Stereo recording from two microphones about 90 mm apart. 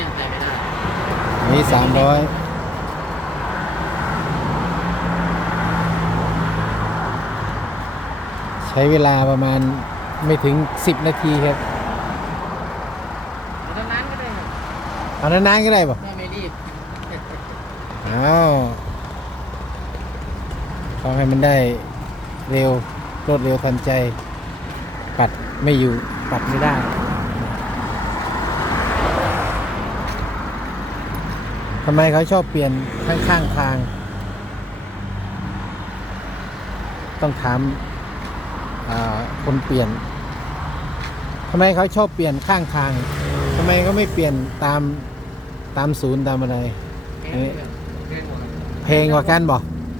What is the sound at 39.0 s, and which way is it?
Speech, 40° left (ahead or behind).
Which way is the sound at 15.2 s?
30° left (ahead or behind).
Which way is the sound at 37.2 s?
40° left (ahead or behind).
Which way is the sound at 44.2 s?
50° left (ahead or behind).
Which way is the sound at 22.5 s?
55° left (ahead or behind).